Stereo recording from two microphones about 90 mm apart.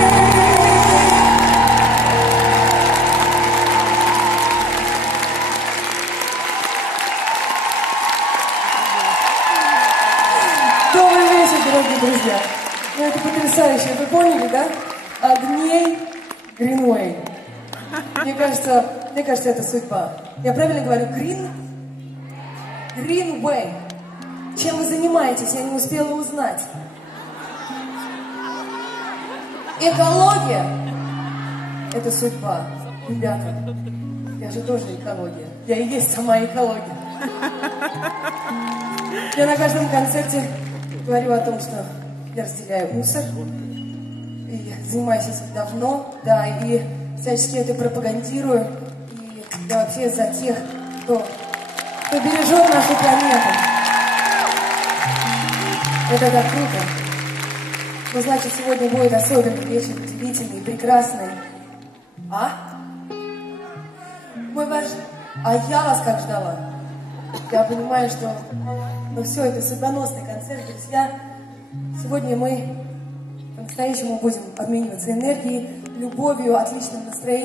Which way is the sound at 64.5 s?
15° left (ahead or behind).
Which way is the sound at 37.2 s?
15° left (ahead or behind).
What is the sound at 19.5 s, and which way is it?
A woman's voice, 15° left (ahead or behind).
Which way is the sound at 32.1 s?
15° left (ahead or behind).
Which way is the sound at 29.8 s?
15° left (ahead or behind).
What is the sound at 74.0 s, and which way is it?
A man's voice, 20° left (ahead or behind).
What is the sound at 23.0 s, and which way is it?
A woman's voice, 15° left (ahead or behind).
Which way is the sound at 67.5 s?
10° left (ahead or behind).